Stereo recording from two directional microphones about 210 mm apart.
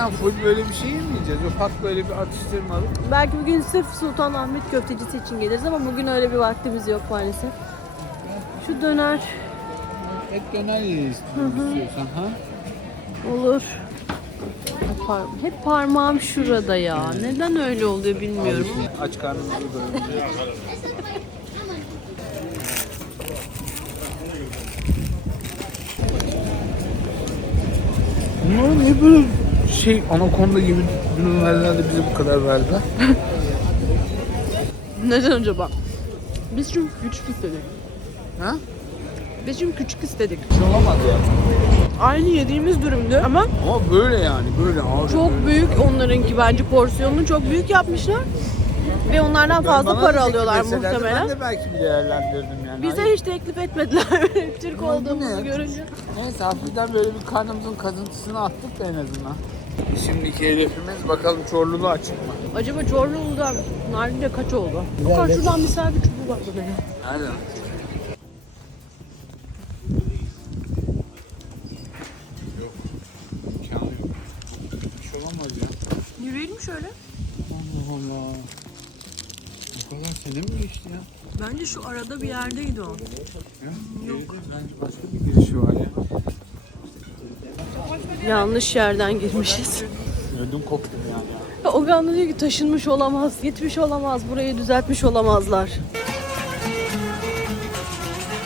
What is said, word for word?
Full böyle bir şey yemeyeceğiz. Ufak böyle bir atıştırmalık. Belki bugün sırf Sultanahmet köftecisi için geliriz ama bugün öyle bir vaktimiz yok maalesef. Şu döner. Et döner yeriz istiyorsan ha? Olur. Hep parmağım şurada ya. Neden öyle oluyor bilmiyorum. Aç karnımızı doyuracağız. Bunlar niye böyle şey anakonda gibi dünürlerde bize bu kadar verdiler? Neden acaba? Biz çünkü küçük istedik. Ha? Biz çünkü küçük istedik. Hiç olamadı ya. Aynı yediğimiz dürümdü ama ama böyle yani böyle ağır. Çok böyle büyük onlarınki bence porsiyonunu çok büyük yapmışlar. Ve onlardan fazla para alıyorlar muhtemelen. Ben de belki bir değerlendirdim yani. Bize Hayır. hiç teklif etmediler Türk olduğumuzu görünce. Neyse hafiften böyle bir karnımızın kazıntısını attık da en azından. Şimdiki hedefimiz bakalım Çorlulu açık mı? Acaba Çorlulu'da Narin'de kaç oldu? Bakar şuradan bir sergi çubuğu bak burada. Nereden? Yok. İmkanı yok. Bir şey olamaz ya. Yürüyelim şöyle. Allah Allah. O kadar sene mi geçti ya? Bence şu arada bir yerdeydi o. Ya, yok. Bence başka bir girişi var ya. Yanlış yerden girmişiz. Ödüm koptum yani ya. Okan da diyor ki taşınmış olamaz, gitmiş olamaz, burayı düzeltmiş olamazlar.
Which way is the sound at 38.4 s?
15° left (ahead or behind).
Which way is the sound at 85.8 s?
25° right (ahead or behind).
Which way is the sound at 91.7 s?
Centre (ahead or behind).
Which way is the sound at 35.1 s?
Centre (ahead or behind).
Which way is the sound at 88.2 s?
5° left (ahead or behind).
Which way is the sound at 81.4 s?
10° left (ahead or behind).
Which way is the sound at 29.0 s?
5° left (ahead or behind).